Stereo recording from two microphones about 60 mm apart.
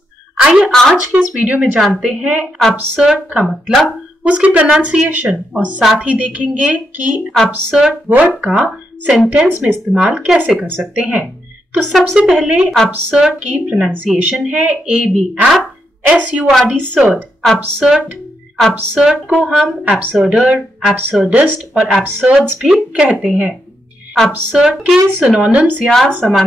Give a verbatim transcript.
आइए आज के इस वीडियो में जानते हैं absurd का मतलब, उसकी प्रोनाउंसिएशन और साथ ही देखेंगे कि absurd वर्ड का सेंटेंस में इस्तेमाल कैसे कर सकते हैं। तो सबसे पहले absurd की प्रोनाउंसिएशन है A B A S U R D surd, absurd। absurd को हम absurder, absurdist और absurds भी कहते हैं। absurd के सिनोनिम्स या समान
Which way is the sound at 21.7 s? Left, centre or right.
Centre.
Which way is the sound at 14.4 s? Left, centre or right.
Right.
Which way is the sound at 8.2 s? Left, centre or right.
Right.